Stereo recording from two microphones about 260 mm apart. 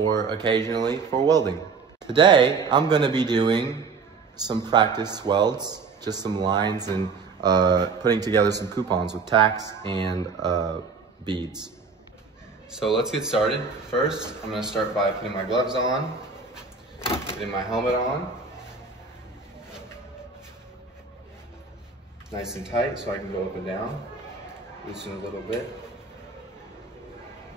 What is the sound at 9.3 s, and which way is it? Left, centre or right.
A man's voice, centre.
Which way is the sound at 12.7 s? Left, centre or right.
Centre.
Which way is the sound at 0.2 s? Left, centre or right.
Centre.